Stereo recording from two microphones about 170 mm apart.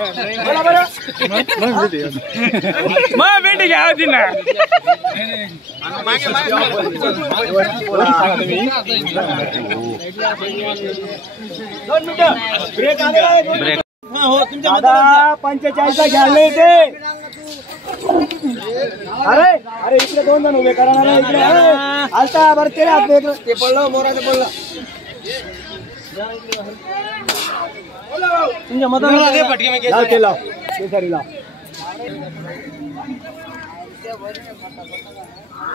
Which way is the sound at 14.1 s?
50° right (ahead or behind).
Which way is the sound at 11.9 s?
5° left (ahead or behind).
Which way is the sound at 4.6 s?
5° left (ahead or behind).